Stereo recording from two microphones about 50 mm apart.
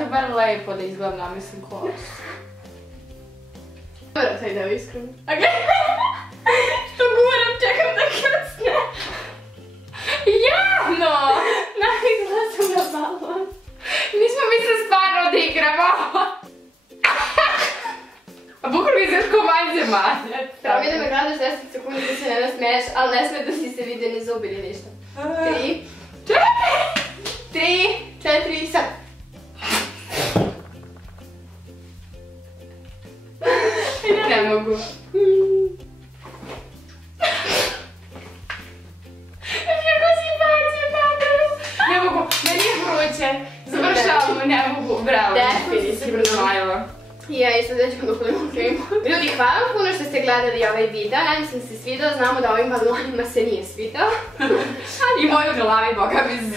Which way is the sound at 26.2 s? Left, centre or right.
Centre.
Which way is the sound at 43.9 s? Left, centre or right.
Centre.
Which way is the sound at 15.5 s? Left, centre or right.
Centre.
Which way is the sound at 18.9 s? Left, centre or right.
Centre.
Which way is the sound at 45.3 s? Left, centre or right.
Centre.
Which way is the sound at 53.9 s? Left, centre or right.
Centre.